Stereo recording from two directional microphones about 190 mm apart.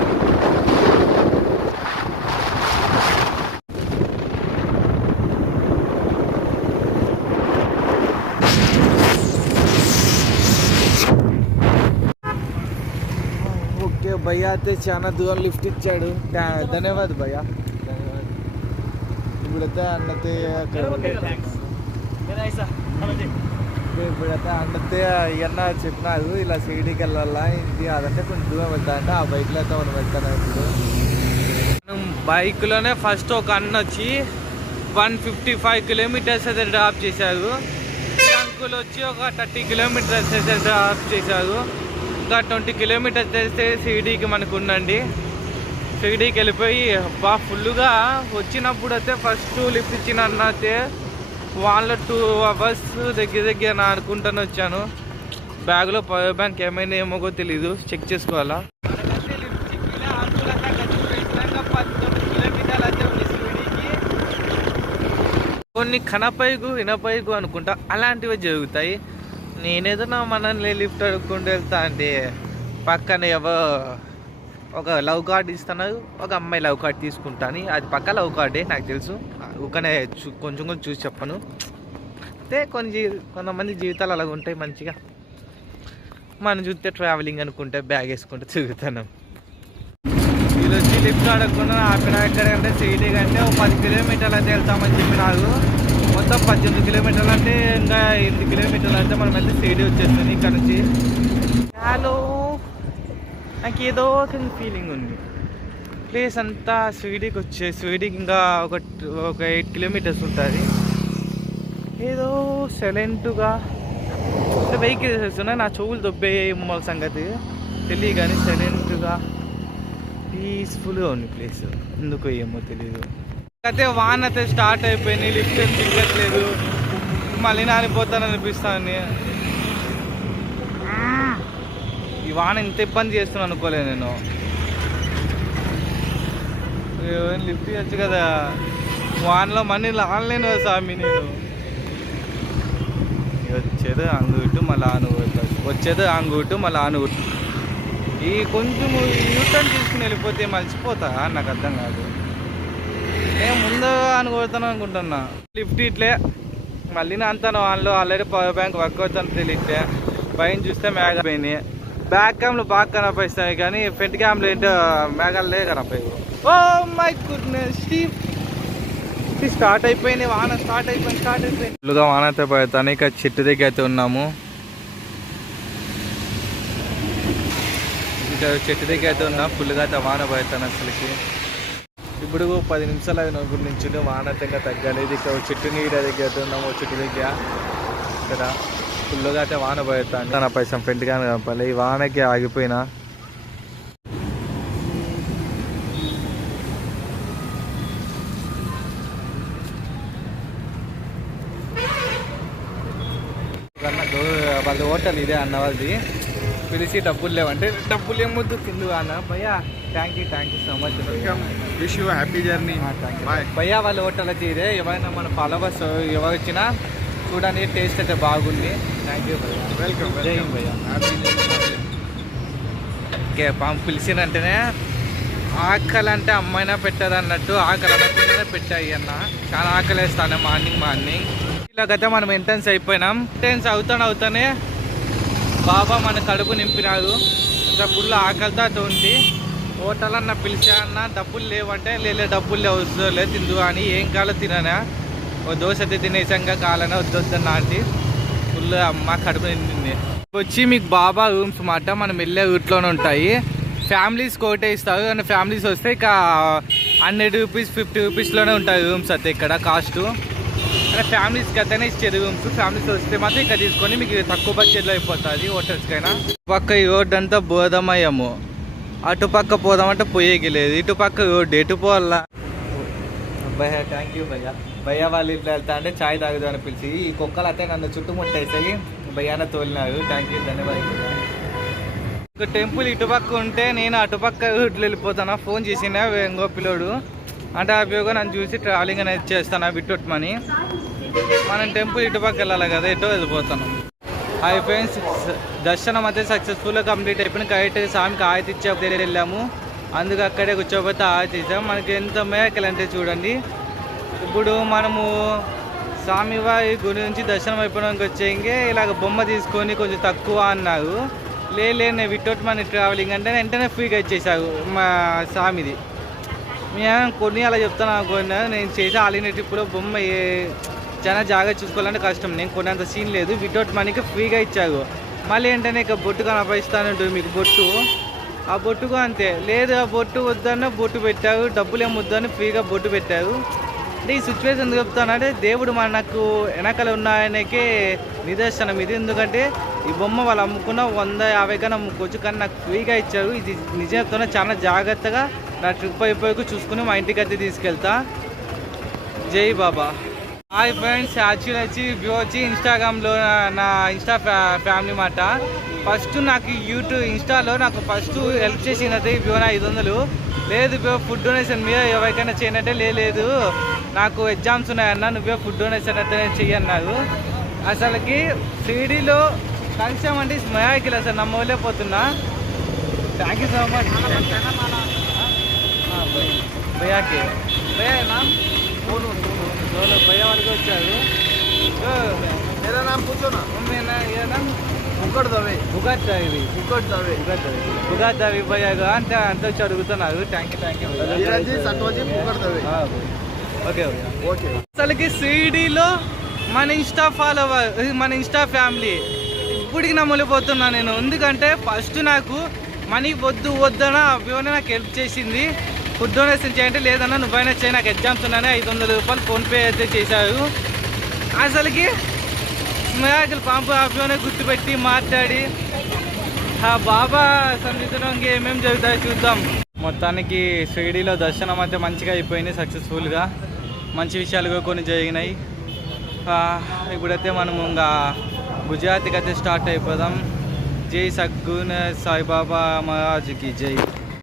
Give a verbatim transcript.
Okay భయ్య అయితే చాలా దూరం లిఫ్ట్ ఇచ్చాడు, ధన్యవాద్ భయ్య. ఇప్పుడైతే అన్నతే ఇప్పుడైతే అన్నతే అన్న చెప్పినారు ఇలా సిటీకి వెళ్ళాలా ఇది అదంటే కొంచెం దూరం వెళ్తా అంటే ఆ బైక్లో అయితే మనం వెళ్తాను. ఇప్పుడు మనం బైక్లోనే ఫస్ట్ ఒక అన్న వచ్చి వన్ ఫిఫ్టీ ఫైవ్ కిలోమీటర్స్ అయితే డ్రాప్ చేశారు. అంకుల్ వచ్చి ఒక థర్టీ కిలోమీటర్స్ అయితే డ్రాప్ చేశారు. ఇంకా ట్వంటీ కిలోమీటర్స్ చేస్తే సిటీకి మనకు ఉండండి. సిటీకి వెళ్ళిపోయి బాగా ఫుల్గా వచ్చినప్పుడు అయితే ఫస్ట్ లిఫ్ట్ ఇచ్చిన అన్న అయితే వాళ్ళ టూ అవర్స్ దగ్గర దగ్గర నా అనుకుంటాను వచ్చాను. బ్యాగ్లో పవర్ బ్యాంక్ ఏమైనా ఏమో తెలీదు, చెక్ చేసుకోవాలా. కొన్ని కనపైకు వినపైకు అనుకుంటా అలాంటివి జరుగుతాయి. నేనేదో నా మనల్ని లిఫ్ట్ అడుక్కుంటూ వెళ్తా అంటే పక్కన ఎవో ఒక లవ్ కార్డ్ ఇస్తున్నారు, ఒక అమ్మాయి లవ్ కార్డ్ తీసుకుంటాను. అది పక్క లవ్ కార్డే నాకు తెలుసు, ఊకనే చూ కొంచెం కొంచెం చూసి చెప్పను. అయితే కొన్ని జీ కొంతమంది జీవితాలు అలాగ ఉంటాయి. మంచిగా మనం చూస్తే ట్రావెలింగ్ అనుకుంటే బ్యాగ్ వేసుకుంటే తిరుగుతాను. వీళ్ళు వచ్చి లిఫ్ట్ అడగకుండా అక్కడ ఎక్కడంటే సిటీ కంటే ఒక పది కిలోమీటర్లు అయితే వెళ్తామని చెప్పినారు. మొత్తం పద్దెనిమిది కిలోమీటర్లు అంటే ఇంకా ఎనిమిది కిలోమీటర్లు అయితే మనం అయితే సిటీ వచ్చేస్తుంది ఇక్కడ నుంచి. హలో, నాకు ఏదో ఒక ఫీలింగ్ ఉంది. ప్లేస్ అంతా స్వీడీకి వచ్చే స్వీడీకి ఇంకా ఒక ఒక ఎయిట్ కిలోమీటర్స్ ఉంటుంది. ఏదో సైలెంట్గా వెహికల్స్ వస్తున్నాయి, నా చెవులు దొబ్బే సంగతి తెలియ కానీ సైలెంట్గా పీస్ఫుల్గా ఉంది ప్లేస్. ఎందుకో ఏమో తెలియదు. అయితే వాన్ అయితే స్టార్ట్ అయిపోయింది, లిఫ్ట్ ఏం తిరగట్లేదు, మళ్ళీ నానిపోతాను అనిపిస్తాను. ఈ వాన ఇంత ఇబ్బంది చేస్తున్నాను అనుకోలేదు నేను. లిఫ్ట్ ఇవ్వచ్చు కదా, వానలో మనీ ఆన్లైన్ స్వామి. నేను వచ్చేది అంగుట్టు మళ్ళీ ఆనుగుట్టు, వచ్చేది అంగుట్టు మళ్ళీ ఆనుగుట్టు. ఈ కొంచెం యూటర్న్ తీసుకుని వెళ్ళిపోతే మర్చిపోతా, నాకు అర్థం కాదు. నేను ముందుగా అనుకోతాను అనుకుంటున్నా. లిఫ్ట్ ఇట్లే మళ్ళీ నా అంతాను వానలో ఆల్రెడీ పవర్ బ్యాంక్ వర్క్ అవుతాను తెలియట్లే. పైన చూస్తే మేఘపోయినాయి, బ్యాక్ క్యామ్లో బాగా కనపడిస్తాయి కానీ ఫ్రంట్ క్యామ్లో ఏంటో మేఘాలే కనపడి. Oh my goodness, Steve start అయిపోయింది వాన, స్టార్ట్ అయిపోయింది స్టార్ట్ అయిపోయింది ఫుల్గా వాన అయితే పడతాను. ఇక చెట్టు దగ్గర అయితే ఉన్నాము, ఇక చెట్టు దగ్గర అయితే ఉన్నాం. ఫుల్గా అయితే వాన పడతాను అసలుకి. ఇప్పుడు పది నిమిషాలు అది నలుగురు నుంచి వాన అయితే ఇంకా తగ్గలేదు. ఇక చెట్టు నీడ దగ్గర అయితే ఉన్నాము, చెట్టు దగ్గర ఇక్కడ ఫుల్గా అయితే వాన పడతాను. నా పైసా ఫ్రెండ్ కానీ కనపాలి, ఈ వానకి ఆగిపోయినా. వాళ్ళ హోటల్ ఇదే అన్న వాళ్ళది, పిలిచి డబ్బులు లేవంటే డబ్బులు ఏమొద్దు కింద అన్న. భయ్యా thank you thank you so much, wish you happy journey. భయ్యా వాళ్ళ హోటల్ అయితే ఇదే, ఎవరైనా మన ఫాలోవర్స్ ఎవరు వచ్చినా చూడండి, టేస్ట్ అయితే బాగుంది. థ్యాంక్ యూ భయ్యా, వెల్కమ్. జై హింద్ భయ్యా. పాము పిలిచినంటేనే ఆకలి అంటే అమ్మాయినా పెట్టదు అన్నట్టు ఆకలి అనకుండానే పెట్టాయి అన్న. చాలా ఆకలి వేస్తాను మార్నింగ్ మార్నింగ్. ఇలాగైతే మనం ఎంట్రన్స్ అయిపోయినాం. ఎంట్రన్స్ అవుతానే అవుతానే బాబా మన కడుపు నింపినాడు. ఫుల్ ఆకలితో అటువంటి హోటల్ అన్న పిలిచా అన్న, డబ్బులు లేవంటే లేలే డబ్బులు లేవు లేదు తిందు అని. ఏం కాలో తిననా, ఓ దోశ అయితే తినేసంగా కాలనే వద్దొద్దన్న అంటే ఫుల్ అమ్మ కడుపు నిండింది. వచ్చి మీకు బాబా రూమ్స్ మాట మనం వెళ్ళే రూట్లోనే ఉంటాయి. ఫ్యామిలీస్కి ఒకటే ఇస్తారు కానీ ఫ్యామిలీస్ వస్తే ఇక హండ్రెడ్ రూపీస్ ఫిఫ్టీ రూపీస్లోనే ఉంటాయి రూమ్స్ అయితే ఇక్కడ కాస్ట్. అంటే ఫ్యామిలీస్కి అయితేనే ఇచ్చేది రూమ్స్. ఫ్యామిలీస్ వస్తే మాత్రం ఇక్కడ తీసుకొని మీకు తక్కువ బడ్జెట్లో అయిపోతుంది హోటల్స్కైనా. పక్క ఈ రోడ్డు అంతా బోధమయ్యాము. అటుపక్క పోదామంటే పోయేకి లేదు, ఇటుపక్క రోడ్డు ఎటు పోవాలా. భయ్యా థ్యాంక్ యూ భయ్యా. భయ్యా వాళ్ళు ఇట్లా వెళ్తా అంటే ఛాయ్ తాగుదు అని పిలిచి ఈ కుక్కలు అయితే నన్ను చుట్టుముట్టేసాయి. భయ్యాన తోలినారు, థ్యాంక్ యూ ధన్యవాదాలు. ఒక టెంపుల్ ఇటుపక్క ఉంటే నేను అటుపక్క రోడ్లు వెళ్ళిపోతాను. ఫోన్ చేసిన ఇంకో పిల్లోడు అంటే అభియోగం నన్ను చూసి ట్రావెలింగ్ అనేది చేస్తాను బిట్టొట్టమని. మనం టెంపుల్ ఇటుపక్క వెళ్ళాలి కదా, ఎటో వెళ్ళిపోతాను. హాయ్ ఫ్రెండ్స్, దర్శనం అయితే సక్సెస్ఫుల్గా కంప్లీట్ అయిపోయింది. కరెక్ట్గా స్వామికి ఆయితీ ఇచ్చే దగ్గర వెళ్ళాము. అందుకు అక్కడే కూర్చోబోతే ఆయితీ ఇచ్చాము. మనకి ఎంత మేకలు అంటే చూడండి. ఇప్పుడు మనము స్వామివారి గుడి నుంచి దర్శనం అయిపోవడానికి వచ్చేయంగా ఇలాగ బొమ్మ తీసుకొని కొంచెం తక్కువ అన్నారు. లేలే నేను వితౌట్ మనీ ట్రావెలింగ్ అంటే వెంటనే ఫ్రీగా ఇచ్చేసారు మా స్వామిది. మేము కొన్ని అలా చెప్తాను అనుకున్నా. నేను చేసే ఆలిన ట్రిప్లో బొమ్మ ఏ చాలా జాగ్రత్త చూసుకోవాలంటే కష్టం. నేను కొన్నంత సీన్ లేదు, వితౌట్ మనీకి ఫ్రీగా ఇచ్చారు. మళ్ళీ ఏంటనే ఇక బొట్టు కనపరిస్తానంటుంది మీకు బొట్టు. ఆ బొట్టుకు అంతే లేదు, ఆ బొట్టు వద్దన్న బొట్టు పెట్టారు, డబ్బులు ఏం వద్దని ఫ్రీగా బొట్టు పెట్టారు. అంటే ఈ సిచ్యువేషన్ ఎందుకు చెప్తానంటే దేవుడు మనకు వెనకాల ఉన్నాయనకే నిదర్శనం ఇది. ఎందుకంటే ఈ బొమ్మ వాళ్ళు అమ్ముకున్న వంద యాభై కన్నా అమ్ముకోవచ్చు, కానీ నాకు ఫ్రీగా ఇచ్చారు. ఇది నిజంతోనే చాలా జాగ్రత్తగా నా ట్రిప్ అయిపోయి చూసుకుని మా ఇంటికి అయితే తీసుకెళ్తా. జై బాబా. హాయ్ ఫ్రెండ్స్, యాక్చువల్ వచ్చి వ్యూ వచ్చి ఇన్స్టాగ్రామ్లో నా ఇన్స్టా ఫ్యా ఫ్యామిలీ మాట. ఫస్ట్ నాకు యూట్యూబ్ ఇన్స్టాలో నాకు ఫస్ట్ హెల్ప్ చేసినది వ్యూ నా ఐదు వందలు లేదు వ్యూ ఫుడ్ డొనేషన్ మీద ఎవరికైనా చేయనంటే లేదు నాకు ఎగ్జామ్స్ ఉన్నాయన్నా నువ్వే ఫుడ్ డొనేషన్ అయితే చెయ్యన్నారు. అసలుకి సిడీలో కలిసామంటే స్మయాకిల్ అసలు నమ్మలేకపోతున్నా. Thank you so much భయ్యాకి. భయ్యా भैया वाले को मेरा नाम पूछो ना. मेरा ये नाम बुकट दवे बुकट दवे बुकट दवे बुकट दवे बुकट दवे भैया అంటే అంత చదువుతున్నారు. Thank you thank you బుకట్ దवे. Okay okay. అసలుకి సిడీలో మన ఇన్స్టా ఫాలోవర్ మన ఇన్స్టా ఫ్యామిలీ ఇప్పటికి నమ్మలేకపోతున్నా నేను. ఎందుకంటే ఫస్ట్ నాకు మనీ వద్దు వద్దన అభివనే నాకు హెల్ప్ చేసింది. ఫుడ్ డొనేషన్ చేయంటే లేదన్నా నువ్వైనా చేయి నాకు ఎగ్జామ్స్ ఉన్నాయని ఐదు వందల రూపాయలు ఫోన్పే అయితే చేశారు. అసలుకి స్మయాకులు పంపు అభివనే గుర్తుపెట్టి మాట్లాడి ఆ బాబా సన్నిధిలో ఇంకేమేమి జరుగుతాయో చూద్దాం. మొత్తానికి షిరిడీలో దర్శనం అయితే మంచిగా అయిపోయింది, సక్సెస్ఫుల్గా మంచి విషయాలు కొన్ని జరిగినాయి. ఇప్పుడైతే మనము ఇంకా గుజరాత్కి అయితే స్టార్ట్ అయిపోదాం. జై సద్గుణ సాయిబాబా మహారాజ్కి జై.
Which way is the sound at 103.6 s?
5° left (ahead or behind).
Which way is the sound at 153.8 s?
Centre (ahead or behind).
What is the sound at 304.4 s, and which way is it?
Speech, centre (ahead or behind).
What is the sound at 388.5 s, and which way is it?
Speech, 10° right (ahead or behind).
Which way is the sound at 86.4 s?
5° left (ahead or behind).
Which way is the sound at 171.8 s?
10° left (ahead or behind).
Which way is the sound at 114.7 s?
10° left (ahead or behind).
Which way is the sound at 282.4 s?
5° right (ahead or behind).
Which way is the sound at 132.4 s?
5° left (ahead or behind).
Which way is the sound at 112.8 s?
5° left (ahead or behind).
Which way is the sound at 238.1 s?
5° left (ahead or behind).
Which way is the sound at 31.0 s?
60° right (ahead or behind).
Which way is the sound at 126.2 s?
10° left (ahead or behind).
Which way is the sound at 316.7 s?
Centre (ahead or behind).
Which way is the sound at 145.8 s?
Centre (ahead or behind).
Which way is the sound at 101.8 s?
Centre (ahead or behind).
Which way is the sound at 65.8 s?
5° left (ahead or behind).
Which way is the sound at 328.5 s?
Centre (ahead or behind).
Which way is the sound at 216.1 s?
5° left (ahead or behind).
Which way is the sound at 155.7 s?
10° left (ahead or behind).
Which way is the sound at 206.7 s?
10° left (ahead or behind).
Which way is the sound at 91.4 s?
10° left (ahead or behind).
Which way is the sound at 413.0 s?
5° left (ahead or behind).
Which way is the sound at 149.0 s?
45° left (ahead or behind).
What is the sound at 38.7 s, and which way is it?
Speech, 5° left (ahead or behind).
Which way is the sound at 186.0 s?
15° left (ahead or behind).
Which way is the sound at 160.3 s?
5° left (ahead or behind).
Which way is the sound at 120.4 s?
15° left (ahead or behind).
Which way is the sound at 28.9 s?
20° left (ahead or behind).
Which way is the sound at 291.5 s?
5° left (ahead or behind).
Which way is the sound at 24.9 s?
15° left (ahead or behind).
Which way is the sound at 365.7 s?
5° right (ahead or behind).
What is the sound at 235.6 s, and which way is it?
Speech, centre (ahead or behind).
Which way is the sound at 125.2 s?
55° left (ahead or behind).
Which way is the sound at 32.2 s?
5° left (ahead or behind).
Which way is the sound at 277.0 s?
25° left (ahead or behind).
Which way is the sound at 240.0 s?
5° left (ahead or behind).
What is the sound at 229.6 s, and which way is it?
Speech, centre (ahead or behind).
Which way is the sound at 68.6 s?
10° left (ahead or behind).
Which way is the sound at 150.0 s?
5° left (ahead or behind).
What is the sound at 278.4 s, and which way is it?
Speech, 10° left (ahead or behind).